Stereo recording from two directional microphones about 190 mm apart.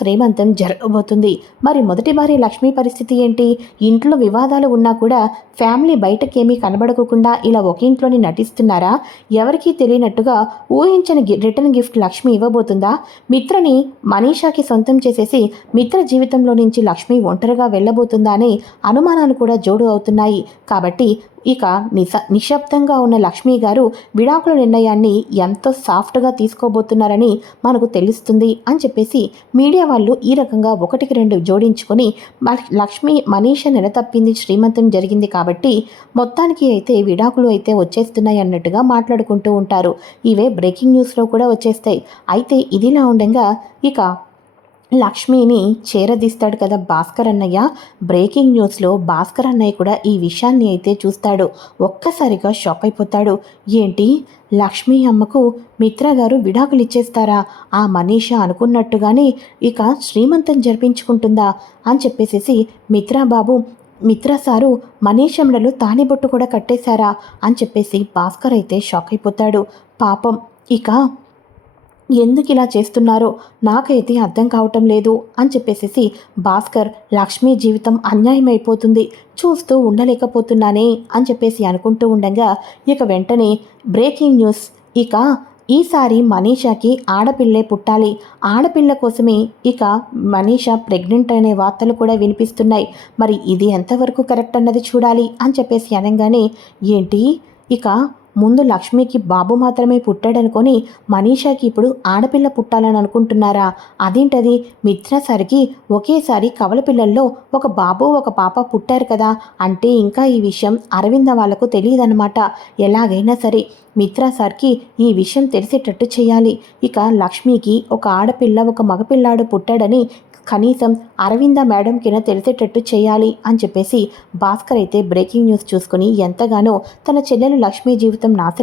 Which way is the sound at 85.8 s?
20° left (ahead or behind).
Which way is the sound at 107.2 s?
25° left (ahead or behind).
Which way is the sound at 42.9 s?
25° left (ahead or behind).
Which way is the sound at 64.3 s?
25° left (ahead or behind).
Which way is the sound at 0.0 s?
20° left (ahead or behind).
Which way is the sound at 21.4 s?
25° left (ahead or behind).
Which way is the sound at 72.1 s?
25° left (ahead or behind).